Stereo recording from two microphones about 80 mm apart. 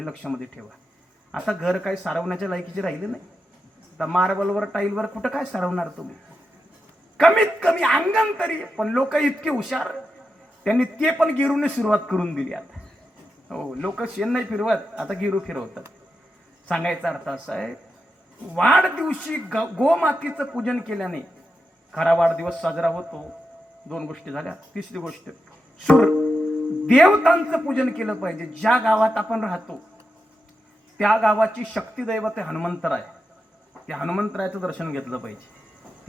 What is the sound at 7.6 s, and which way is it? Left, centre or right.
A man's voice, centre.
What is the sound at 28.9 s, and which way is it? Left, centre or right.
Speech, centre.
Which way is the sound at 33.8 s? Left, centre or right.
Centre.